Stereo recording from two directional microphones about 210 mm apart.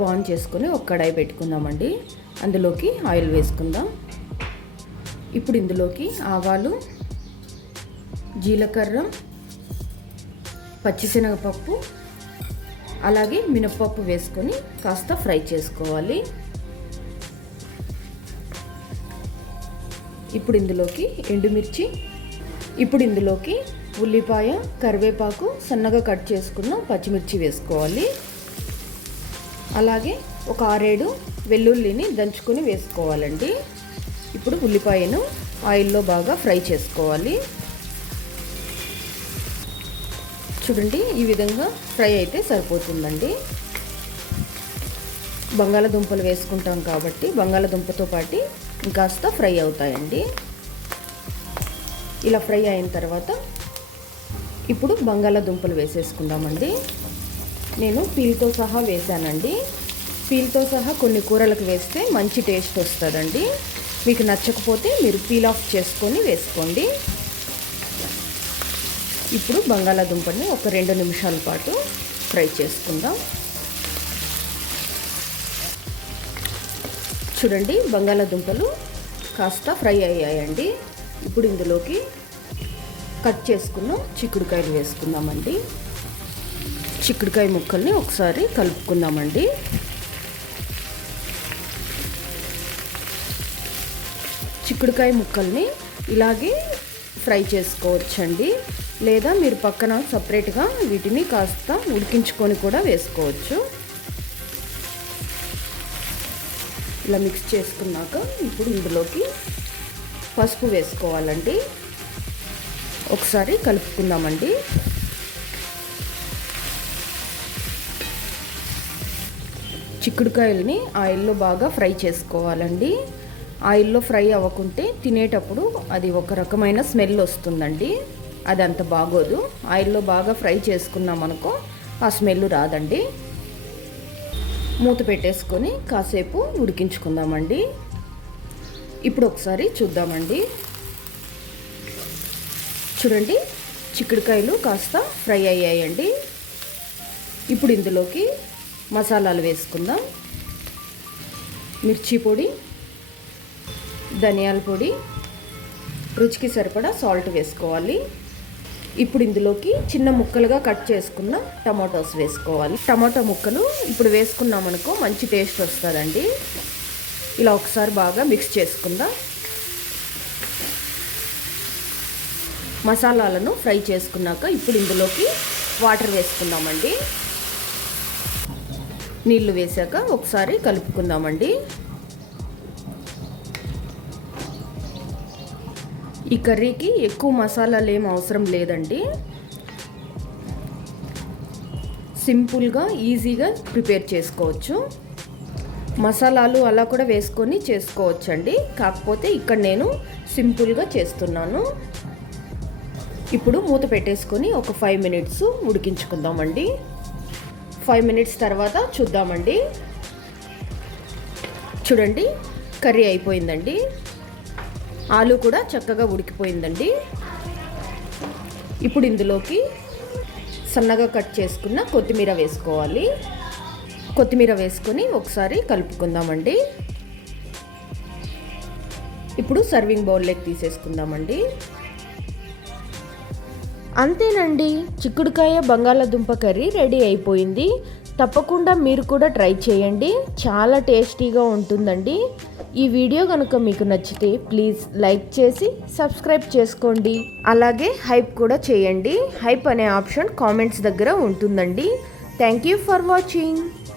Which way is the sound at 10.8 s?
45° left (ahead or behind).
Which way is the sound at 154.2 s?
45° left (ahead or behind).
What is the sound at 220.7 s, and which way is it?
A woman's voice, 40° left (ahead or behind).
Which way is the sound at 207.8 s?
40° left (ahead or behind).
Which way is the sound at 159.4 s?
35° left (ahead or behind).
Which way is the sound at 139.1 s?
45° left (ahead or behind).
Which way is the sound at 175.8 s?
55° left (ahead or behind).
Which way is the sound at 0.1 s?
40° left (ahead or behind).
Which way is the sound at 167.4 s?
50° left (ahead or behind).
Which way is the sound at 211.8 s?
50° left (ahead or behind).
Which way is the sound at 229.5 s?
40° left (ahead or behind).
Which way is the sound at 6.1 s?
45° left (ahead or behind).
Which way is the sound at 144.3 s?
50° left (ahead or behind).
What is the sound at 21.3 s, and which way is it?
A woman's voice, 45° left (ahead or behind).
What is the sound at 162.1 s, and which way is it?
A woman's voice, 40° left (ahead or behind).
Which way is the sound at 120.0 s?
45° left (ahead or behind).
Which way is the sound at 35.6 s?
45° left (ahead or behind).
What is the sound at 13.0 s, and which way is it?
A woman's voice, 50° left (ahead or behind).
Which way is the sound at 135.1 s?
45° left (ahead or behind).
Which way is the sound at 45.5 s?
45° left (ahead or behind).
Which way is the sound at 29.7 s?
40° left (ahead or behind).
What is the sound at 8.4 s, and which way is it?
A woman's voice, 50° left (ahead or behind).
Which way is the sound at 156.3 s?
45° left (ahead or behind).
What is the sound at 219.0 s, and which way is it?
A woman's voice, 45° left (ahead or behind).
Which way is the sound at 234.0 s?
15° left (ahead or behind).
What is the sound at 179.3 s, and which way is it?
A woman's voice, 50° left (ahead or behind).